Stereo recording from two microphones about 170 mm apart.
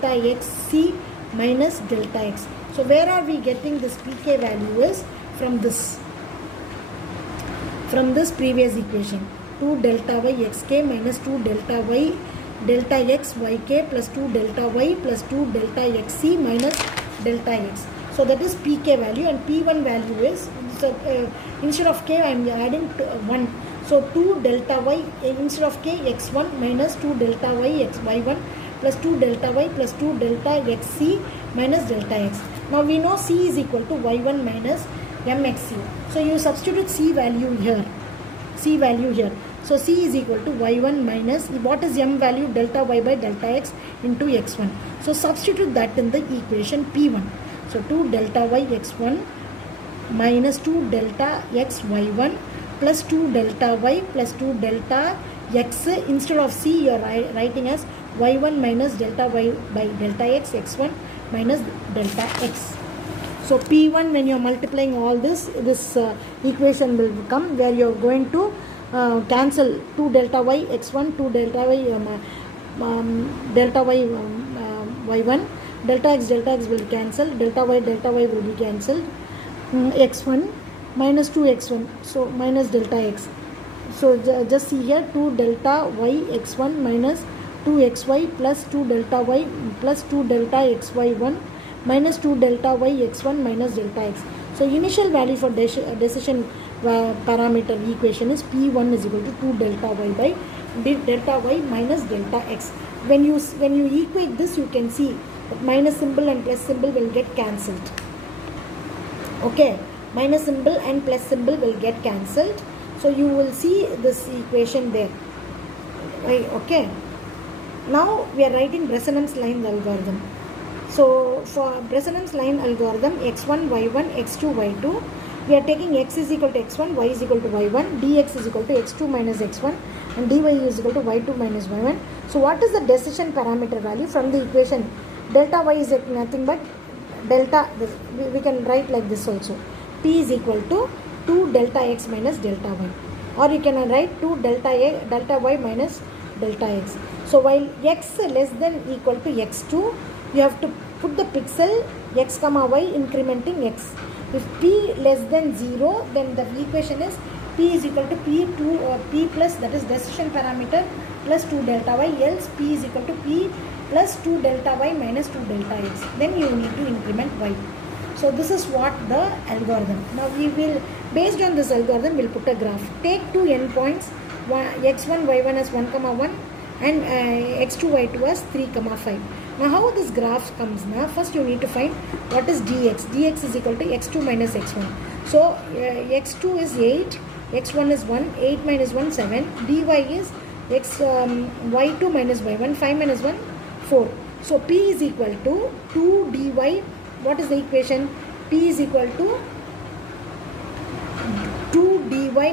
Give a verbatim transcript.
delta x c minus delta x. So where are we getting this pk value is from this, from this previous equation, two delta y xk minus two delta y delta x yk plus two delta y plus two delta xc minus delta x. So that is pk value, and p one value is, so uh, instead of k I am adding one. So two delta y instead of k x one minus two delta y x y one plus two delta y plus two delta xc minus delta x. Now we know c is equal to y one minus mxc. So you substitute c value here, c value here. So c is equal to y one minus, what is m value? Delta y by delta x into x one. So substitute that in the equation p one. So two delta y x one minus two delta x y one plus two delta y plus two delta x, instead of c you are writing as y one minus delta y by delta x, x one minus delta x. So p one, when you are multiplying all this, this uh, equation will come where you are going to uh, cancel two delta y x one, two delta y um, um, delta y um, uh, y one, delta x delta x will cancel, delta y delta y will be cancelled, um, x one minus two x one, so minus delta x. So just see here, two delta y x one minus two x y plus two delta y plus two delta x y one minus two delta y x one minus delta x. So initial value for de decision uh, parameter equation is p one is equal to two delta y by delta y minus delta x. When you when you equate this, you can see that minus symbol and plus symbol will get cancelled. Okay, minus symbol and plus symbol will get cancelled. So you will see this equation there. Right, okay. Now we are writing Bresenham's line algorithm. So for Bresenham's line algorithm, x one, y one, x two, y two, we are taking x is equal to x one, y is equal to y one, dx is equal to x two minus x one, and dy is equal to y two minus y one. So what is the decision parameter value from the equation? Delta y is nothing but delta, we can write like this also. P is equal to two delta x minus delta y, or you can write two delta a, delta y minus delta x. So while x less than equal to x two, you have to put the pixel x comma y incrementing x. If p less than zero, then the equation is p is equal to p two or p plus, that is decision parameter, plus two delta y, else p is equal to p plus two delta y minus two delta x. Then you need to increment y. So this is what the algorithm. Now we will, based on this algorithm, we will put a graph. Take two endpoints, x one, y one as one comma one and uh, x two, y two as three comma five. Now how this graph comes now? First you need to find what is dx. Dx is equal to x two minus x one. So uh, x two is eight, x one is one, eight minus one, seven. Dy is x um, y two minus y one, five minus one, four. So p is equal to two dy. What is the equation? P is equal to two dy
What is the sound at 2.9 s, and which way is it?
A woman's voice, 45° right (ahead or behind).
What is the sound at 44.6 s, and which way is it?
Speech, 55° right (ahead or behind).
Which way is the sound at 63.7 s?
40° right (ahead or behind).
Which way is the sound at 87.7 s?
30° right (ahead or behind).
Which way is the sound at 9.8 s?
55° right (ahead or behind).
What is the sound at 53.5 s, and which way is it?
A woman's voice, 50° right (ahead or behind).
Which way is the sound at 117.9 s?
40° right (ahead or behind).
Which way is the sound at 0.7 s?
45° right (ahead or behind).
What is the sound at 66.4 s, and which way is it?
Speech, 20° right (ahead or behind).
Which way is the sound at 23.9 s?
45° right (ahead or behind).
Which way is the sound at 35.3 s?
50° right (ahead or behind).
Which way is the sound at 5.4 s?
55° right (ahead or behind).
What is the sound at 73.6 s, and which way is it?
A woman's voice, 30° right (ahead or behind).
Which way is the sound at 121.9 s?
45° right (ahead or behind).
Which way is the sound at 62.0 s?
40° right (ahead or behind).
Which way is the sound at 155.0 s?
30° right (ahead or behind).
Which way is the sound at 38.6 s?
45° right (ahead or behind).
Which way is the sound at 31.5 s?
45° right (ahead or behind).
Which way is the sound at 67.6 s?
15° right (ahead or behind).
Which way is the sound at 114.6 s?
40° right (ahead or behind).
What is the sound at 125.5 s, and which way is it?
A woman's voice, 40° right (ahead or behind).